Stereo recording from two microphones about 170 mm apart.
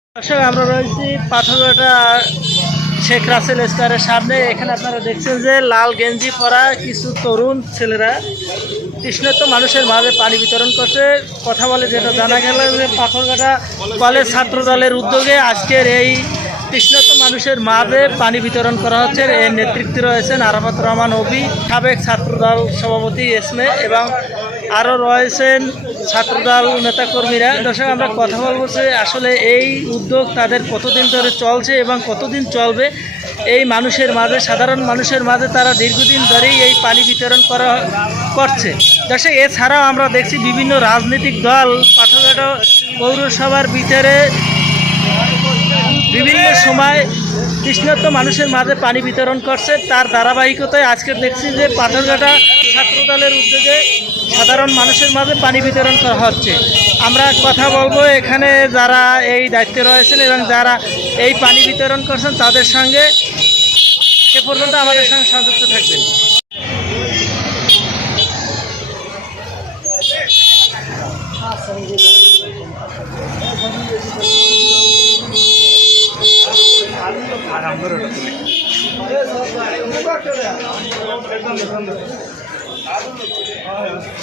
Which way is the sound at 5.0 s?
10° right (ahead or behind).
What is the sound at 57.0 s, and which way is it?
Speech, 5° left (ahead or behind).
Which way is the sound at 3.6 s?
5° left (ahead or behind).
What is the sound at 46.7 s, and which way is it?
Speech, centre (ahead or behind).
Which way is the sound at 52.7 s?
15° left (ahead or behind).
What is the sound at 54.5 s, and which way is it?
Speech, 5° left (ahead or behind).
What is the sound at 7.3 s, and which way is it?
Speech, 20° left (ahead or behind).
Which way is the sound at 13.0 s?
Centre (ahead or behind).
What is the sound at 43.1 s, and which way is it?
Speech, 10° right (ahead or behind).